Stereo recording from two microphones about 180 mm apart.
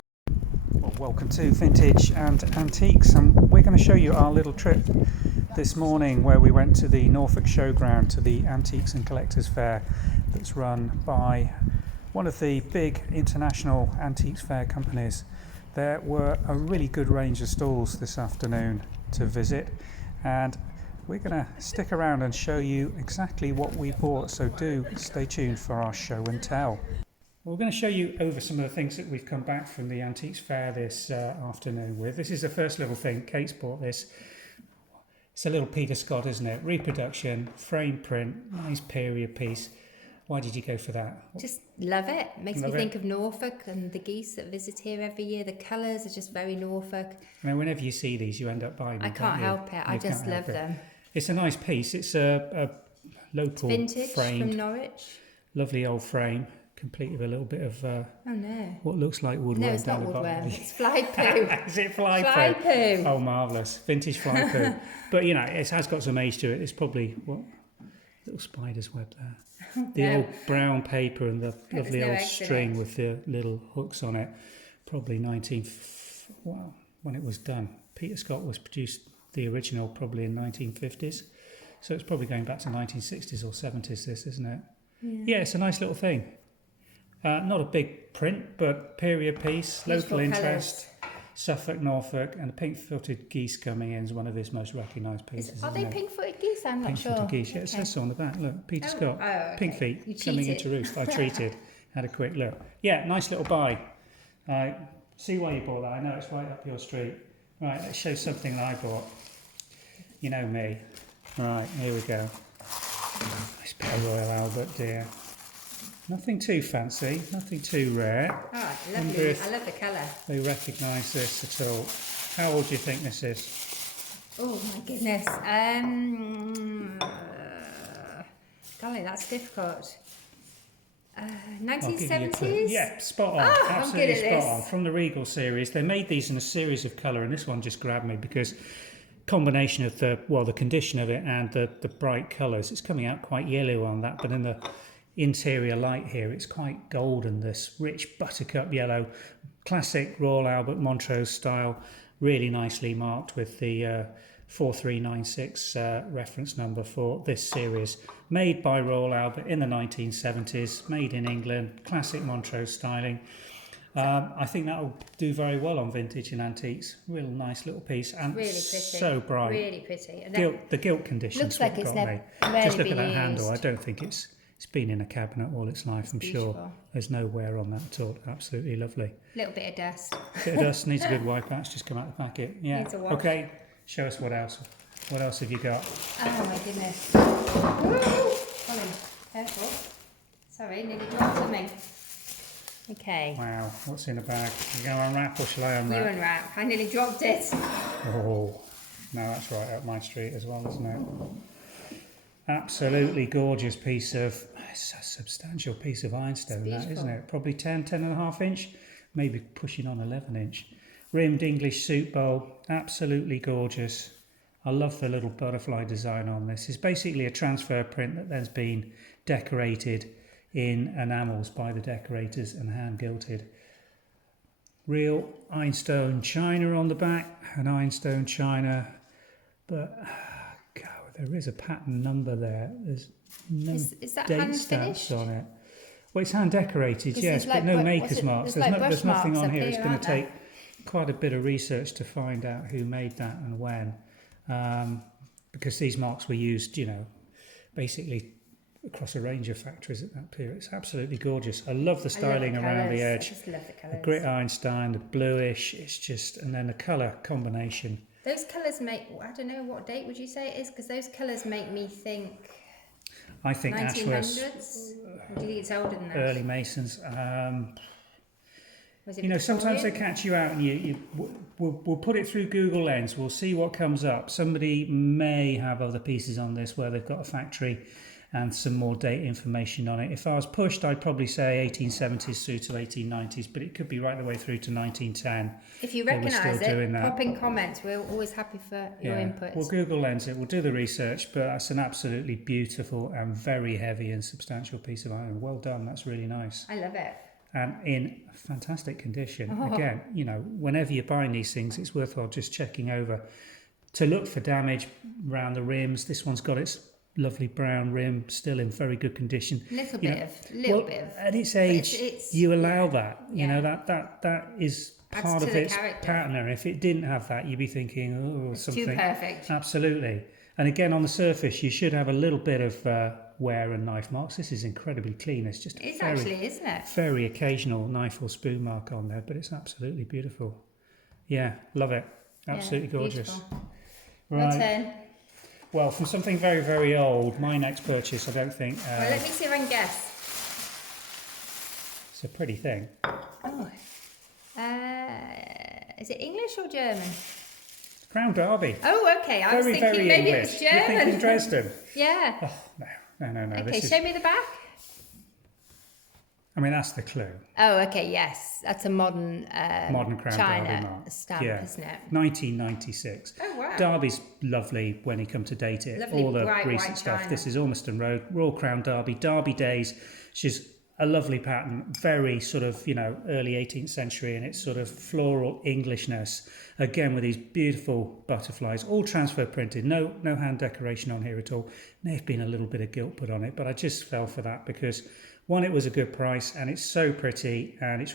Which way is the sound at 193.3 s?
45° right (ahead or behind).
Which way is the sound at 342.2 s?
45° right (ahead or behind).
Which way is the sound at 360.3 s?
50° left (ahead or behind).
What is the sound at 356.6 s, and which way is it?
Speech, 55° right (ahead or behind).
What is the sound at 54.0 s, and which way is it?
Speech, 45° right (ahead or behind).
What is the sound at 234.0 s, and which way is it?
A woman's voice, 45° left (ahead or behind).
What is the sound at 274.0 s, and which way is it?
Speech, 55° right (ahead or behind).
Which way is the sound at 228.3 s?
50° right (ahead or behind).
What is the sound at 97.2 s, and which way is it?
Speech, 55° right (ahead or behind).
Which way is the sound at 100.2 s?
45° right (ahead or behind).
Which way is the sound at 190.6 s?
60° left (ahead or behind).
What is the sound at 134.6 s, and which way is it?
Speech, 55° right (ahead or behind).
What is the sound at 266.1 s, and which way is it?
Speech, 60° right (ahead or behind).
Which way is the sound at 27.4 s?
35° right (ahead or behind).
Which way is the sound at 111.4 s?
30° right (ahead or behind).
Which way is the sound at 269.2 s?
55° right (ahead or behind).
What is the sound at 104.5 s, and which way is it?
Speech, 60° right (ahead or behind).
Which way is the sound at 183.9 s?
60° right (ahead or behind).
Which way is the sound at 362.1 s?
55° right (ahead or behind).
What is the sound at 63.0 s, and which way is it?
Speech, 45° right (ahead or behind).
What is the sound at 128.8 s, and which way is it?
Speech, 55° left (ahead or behind).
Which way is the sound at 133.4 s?
55° left (ahead or behind).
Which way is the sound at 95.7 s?
55° left (ahead or behind).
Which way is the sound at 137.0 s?
45° right (ahead or behind).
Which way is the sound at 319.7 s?
55° right (ahead or behind).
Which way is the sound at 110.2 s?
50° right (ahead or behind).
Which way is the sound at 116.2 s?
55° right (ahead or behind).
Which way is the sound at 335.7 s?
55° right (ahead or behind).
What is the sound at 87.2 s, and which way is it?
Speech, 50° right (ahead or behind).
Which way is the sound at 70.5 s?
50° right (ahead or behind).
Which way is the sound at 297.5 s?
55° right (ahead or behind).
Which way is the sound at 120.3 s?
50° right (ahead or behind).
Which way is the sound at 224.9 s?
50° right (ahead or behind).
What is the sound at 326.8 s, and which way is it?
Speech, 55° right (ahead or behind).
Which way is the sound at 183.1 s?
40° right (ahead or behind).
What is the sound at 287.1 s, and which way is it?
A woman's voice, 50° left (ahead or behind).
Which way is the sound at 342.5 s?
45° right (ahead or behind).